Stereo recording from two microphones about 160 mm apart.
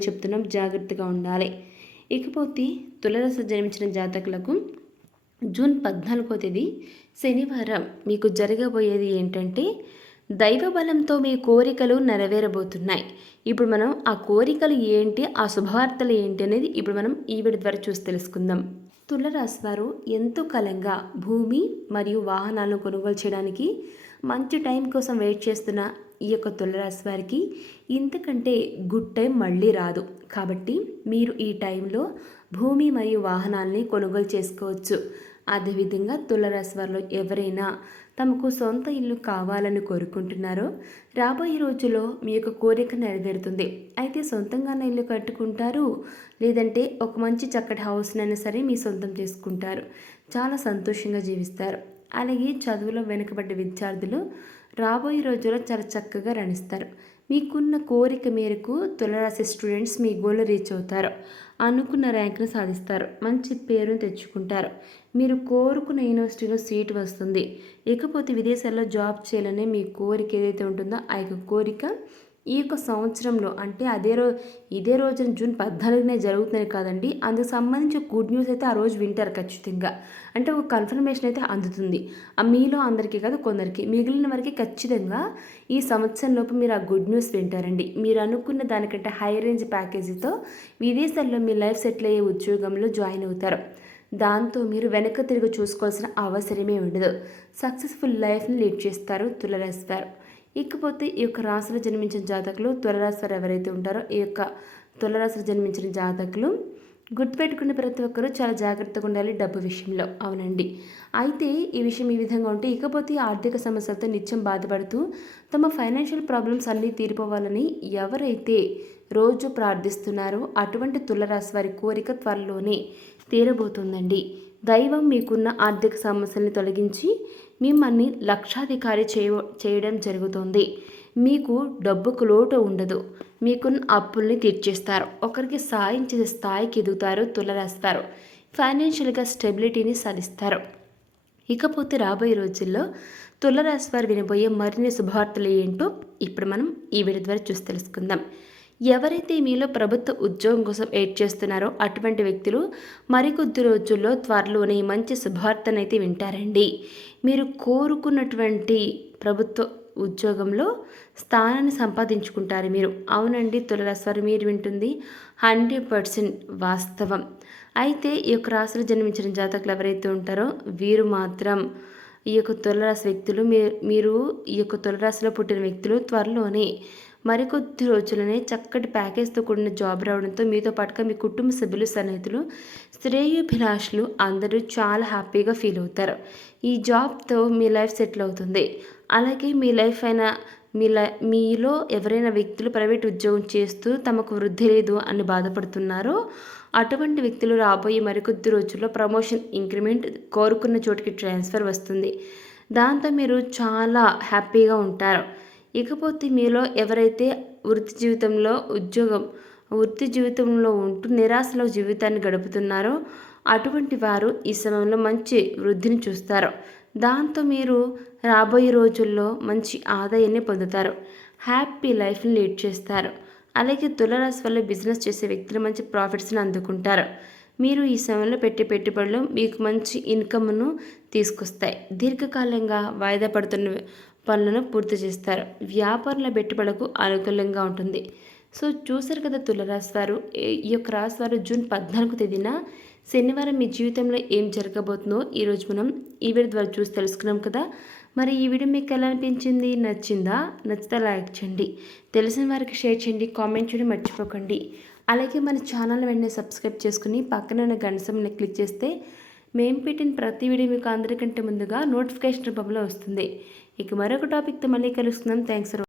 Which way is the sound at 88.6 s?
10° left (ahead or behind).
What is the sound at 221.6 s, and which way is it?
A woman's voice, 10° left (ahead or behind).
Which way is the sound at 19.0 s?
25° left (ahead or behind).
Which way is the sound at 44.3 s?
15° left (ahead or behind).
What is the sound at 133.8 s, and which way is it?
A woman's voice, 10° left (ahead or behind).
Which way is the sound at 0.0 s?
10° left (ahead or behind).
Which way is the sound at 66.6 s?
30° left (ahead or behind).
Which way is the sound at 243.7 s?
5° left (ahead or behind).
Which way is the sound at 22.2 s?
20° left (ahead or behind).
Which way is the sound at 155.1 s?
5° left (ahead or behind).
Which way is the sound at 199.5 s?
10° left (ahead or behind).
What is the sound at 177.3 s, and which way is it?
A woman's voice, 5° left (ahead or behind).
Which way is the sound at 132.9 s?
10° left (ahead or behind).